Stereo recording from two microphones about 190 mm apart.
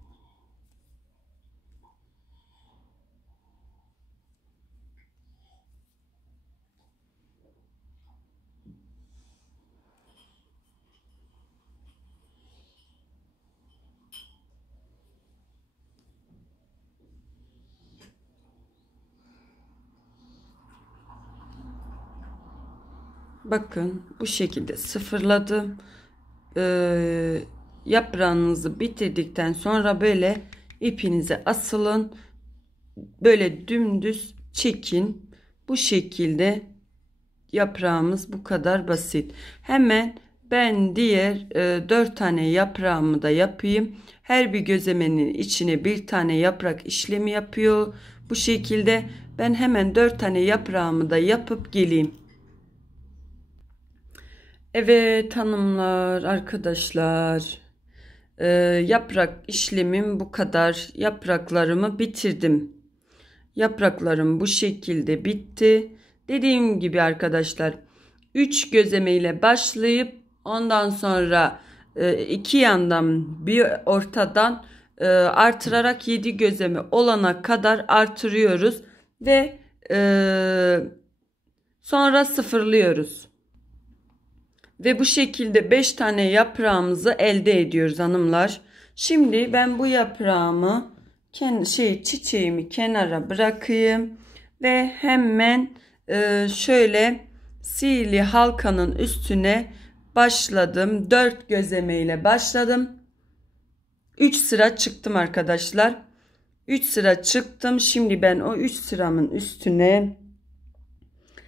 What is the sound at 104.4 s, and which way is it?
Speech, 5° left (ahead or behind).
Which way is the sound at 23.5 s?
Centre (ahead or behind).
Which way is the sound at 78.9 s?
10° left (ahead or behind).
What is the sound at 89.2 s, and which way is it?
Speech, 10° left (ahead or behind).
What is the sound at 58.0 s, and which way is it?
Speech, centre (ahead or behind).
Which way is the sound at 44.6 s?
Centre (ahead or behind).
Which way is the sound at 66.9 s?
5° right (ahead or behind).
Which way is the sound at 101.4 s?
15° left (ahead or behind).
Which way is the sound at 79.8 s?
Centre (ahead or behind).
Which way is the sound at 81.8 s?
5° right (ahead or behind).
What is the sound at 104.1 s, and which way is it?
A woman's voice, 15° left (ahead or behind).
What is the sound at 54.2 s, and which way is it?
Speech, 10° right (ahead or behind).